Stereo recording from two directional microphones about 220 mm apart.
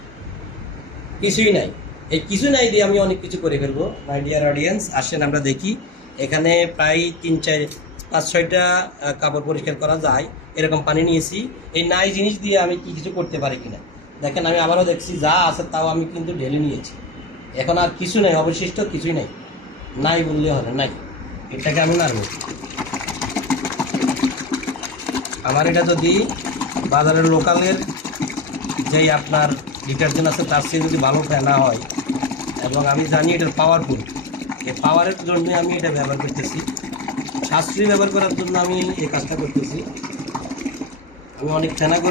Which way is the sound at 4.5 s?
50° left (ahead or behind).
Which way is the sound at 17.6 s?
25° left (ahead or behind).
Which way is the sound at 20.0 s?
30° left (ahead or behind).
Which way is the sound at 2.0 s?
20° left (ahead or behind).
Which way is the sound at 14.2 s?
25° left (ahead or behind).